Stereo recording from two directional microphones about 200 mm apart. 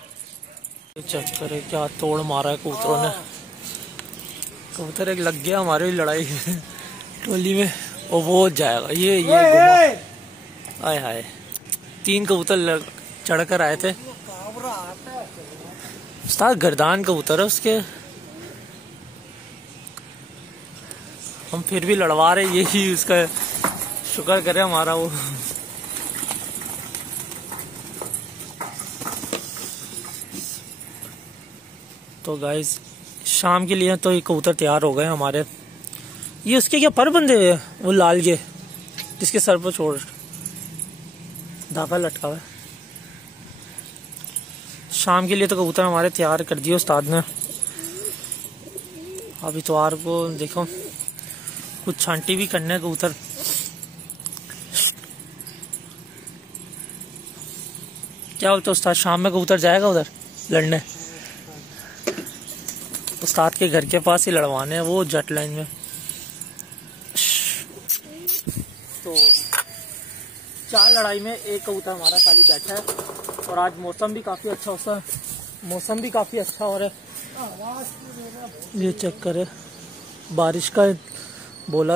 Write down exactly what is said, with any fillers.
Check करे क्या तोड़ मारा है कबूतरों ने। कबूतर एक लग गया हमारी लड़ाई टोली में और वो जाएगा। ये ये घुमा आए हाय तीन कबूतर चढ़ कर आए थे। उस्ताद गर्दान कबूतर है उसके, हम फिर भी लड़वा रहे, यही उसका शुक्र करे हमारा वो। तो गाइस शाम के लिए तो ये कबूतर तैयार हो गए हमारे। ये उसके क्या पर बंधे हुए हैं, वो लाल ये जिसके सर पर छोड़ धागा लटका हुआ है। शाम के लिए तो कबूतर हमारे तैयार कर दिए उस्ताद ने। अब इतवार को देखो कुछ छांटी भी करने कबूतर। क्या बोलते उस्ताद, शाम में कबूतर जाएगा उधर लड़ने? उस्ताद के घर के पास ही लड़वाने हैं वो जट लाइन में। तो चार लड़ाई में एक कबूतर हमारा खाली बैठा है। और आज मौसम भी काफी अच्छा होता है, मौसम भी काफी अच्छा हो रहा है। ये चेक करे बारिश का बोला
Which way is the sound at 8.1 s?
15° right (ahead or behind).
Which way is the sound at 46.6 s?
10° left (ahead or behind).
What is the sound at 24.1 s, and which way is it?
Speech, 15° left (ahead or behind).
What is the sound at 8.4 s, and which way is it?
Speech, 10° left (ahead or behind).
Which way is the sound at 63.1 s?
Centre (ahead or behind).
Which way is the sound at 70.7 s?
10° left (ahead or behind).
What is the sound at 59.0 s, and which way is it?
Speech, 5° left (ahead or behind).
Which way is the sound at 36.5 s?
5° left (ahead or behind).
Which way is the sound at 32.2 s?
Centre (ahead or behind).